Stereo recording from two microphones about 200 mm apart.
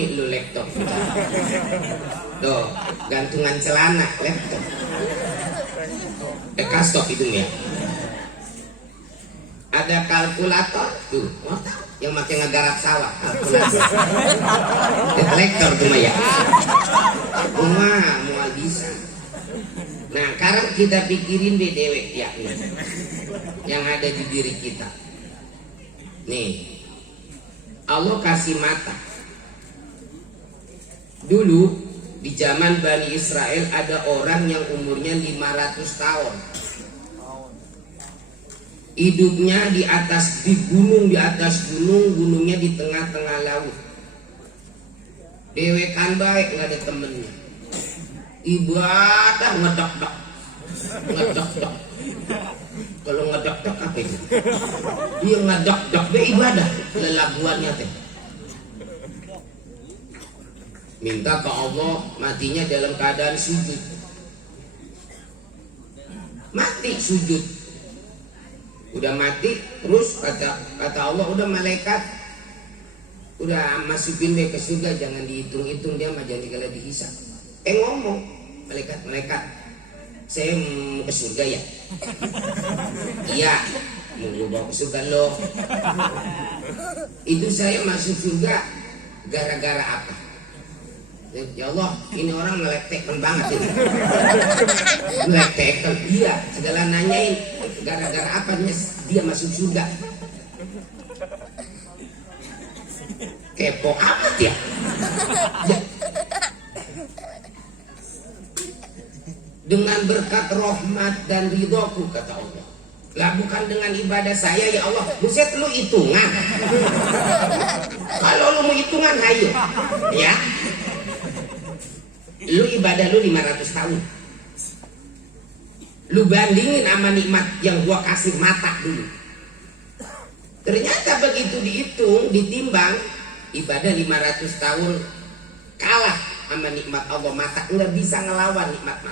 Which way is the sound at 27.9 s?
40° right (ahead or behind).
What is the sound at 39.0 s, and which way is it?
A man's voice, 40° right (ahead or behind).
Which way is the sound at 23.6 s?
40° right (ahead or behind).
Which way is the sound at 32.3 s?
40° right (ahead or behind).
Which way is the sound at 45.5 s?
40° right (ahead or behind).